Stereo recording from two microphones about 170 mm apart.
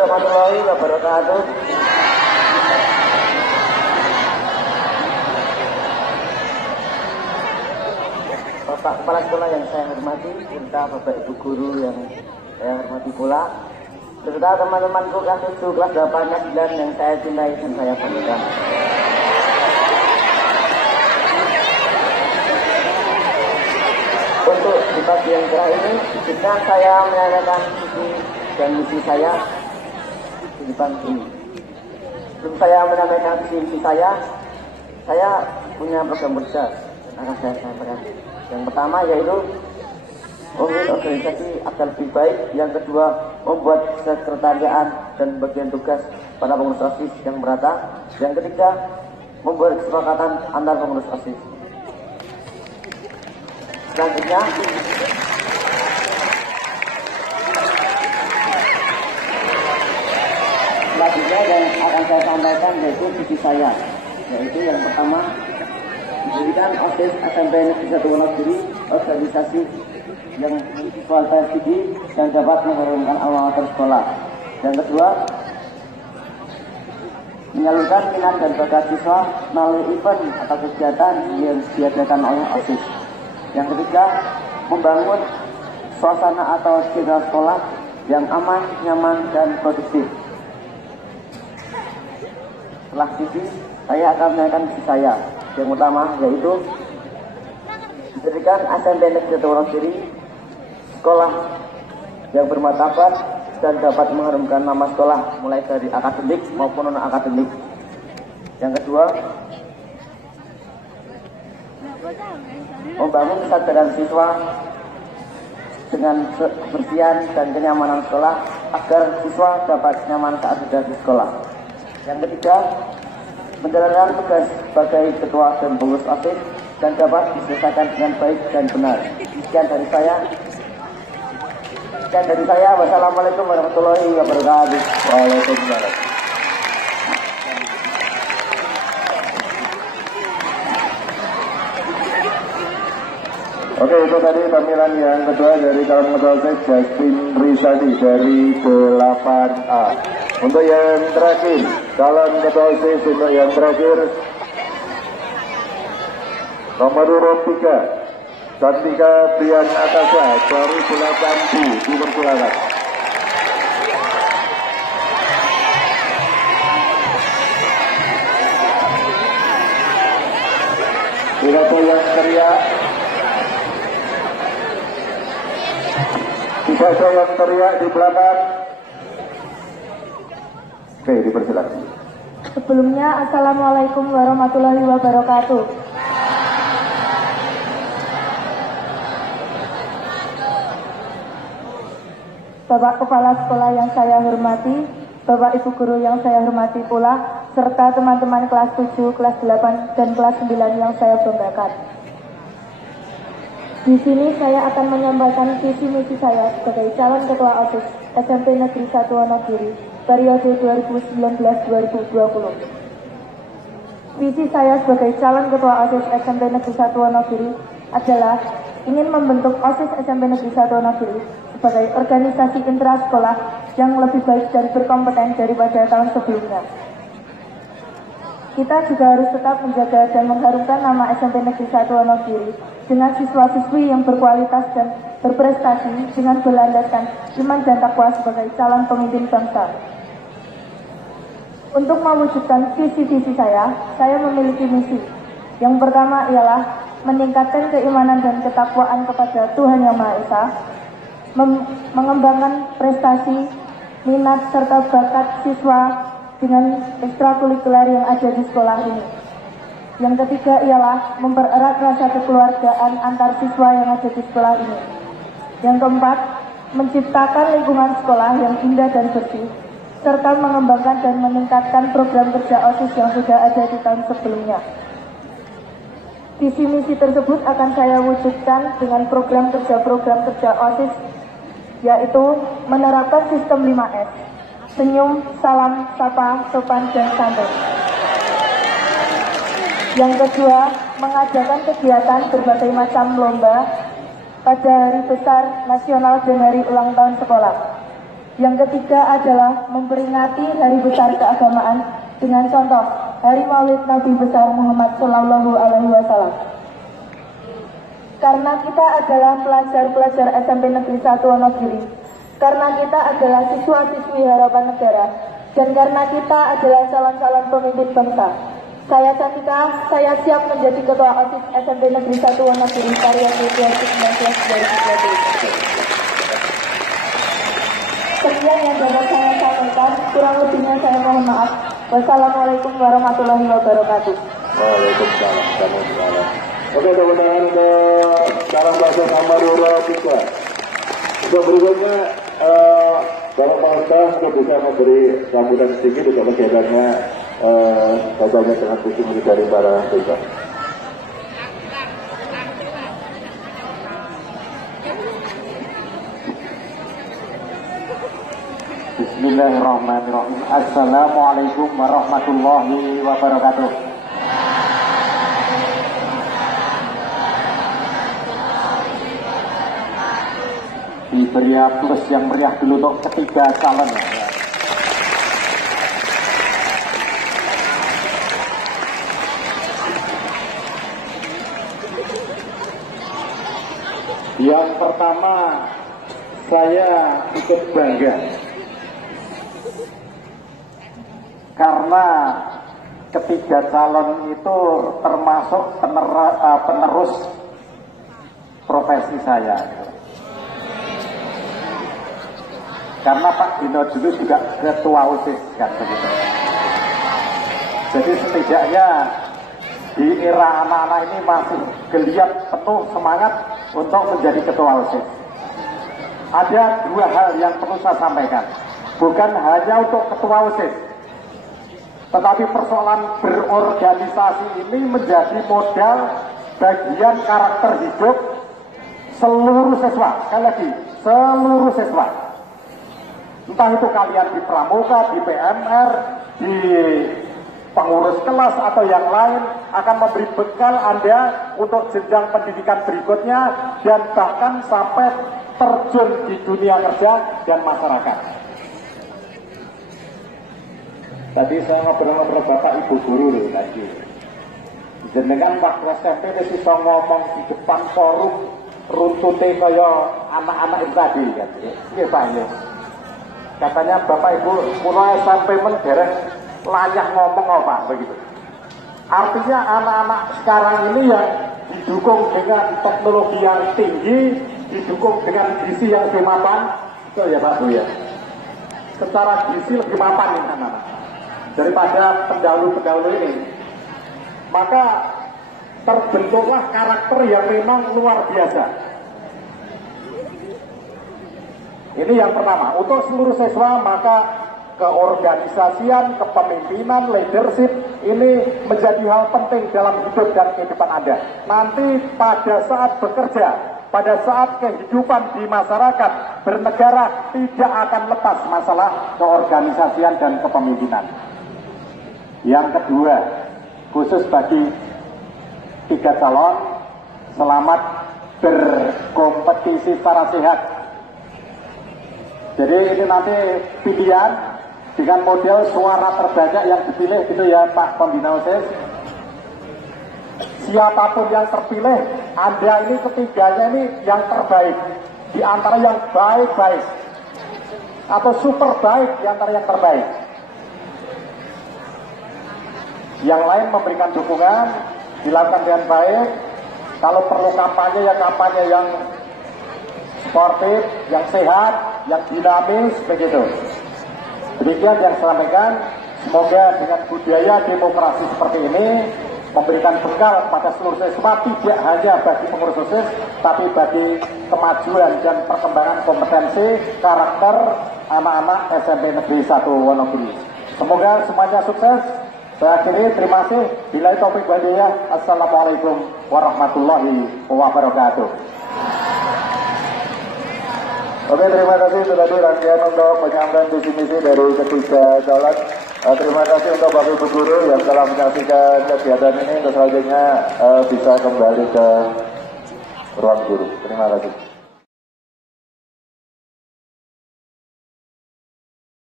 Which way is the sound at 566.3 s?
25° left (ahead or behind).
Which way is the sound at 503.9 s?
5° right (ahead or behind).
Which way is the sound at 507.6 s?
15° left (ahead or behind).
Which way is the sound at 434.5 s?
25° left (ahead or behind).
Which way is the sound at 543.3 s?
25° left (ahead or behind).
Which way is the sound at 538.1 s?
25° left (ahead or behind).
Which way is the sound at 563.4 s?
25° left (ahead or behind).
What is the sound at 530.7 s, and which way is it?
A man's voice, 25° left (ahead or behind).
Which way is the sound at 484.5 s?
50° right (ahead or behind).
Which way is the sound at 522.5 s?
25° left (ahead or behind).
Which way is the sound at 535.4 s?
25° left (ahead or behind).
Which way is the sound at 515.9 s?
25° left (ahead or behind).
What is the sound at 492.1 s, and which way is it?
A man's voice, 30° right (ahead or behind).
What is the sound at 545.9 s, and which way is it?
A man's voice, 25° left (ahead or behind).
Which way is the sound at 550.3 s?
25° left (ahead or behind).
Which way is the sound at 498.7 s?
25° right (ahead or behind).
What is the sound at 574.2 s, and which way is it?
A man's voice, 25° left (ahead or behind).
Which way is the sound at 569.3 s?
30° left (ahead or behind).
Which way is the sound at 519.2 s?
30° left (ahead or behind).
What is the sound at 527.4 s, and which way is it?
A man's voice, 25° left (ahead or behind).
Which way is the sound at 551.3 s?
30° left (ahead or behind).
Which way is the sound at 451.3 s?
55° left (ahead or behind).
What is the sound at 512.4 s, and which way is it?
A man's voice, 20° left (ahead or behind).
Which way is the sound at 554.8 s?
25° left (ahead or behind).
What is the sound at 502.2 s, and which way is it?
A man's voice, 15° right (ahead or behind).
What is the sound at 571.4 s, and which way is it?
A man's voice, 25° left (ahead or behind).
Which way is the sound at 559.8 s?
25° left (ahead or behind).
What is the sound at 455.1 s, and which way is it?
A man's voice, 55° left (ahead or behind).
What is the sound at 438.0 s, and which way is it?
A man's voice, 20° left (ahead or behind).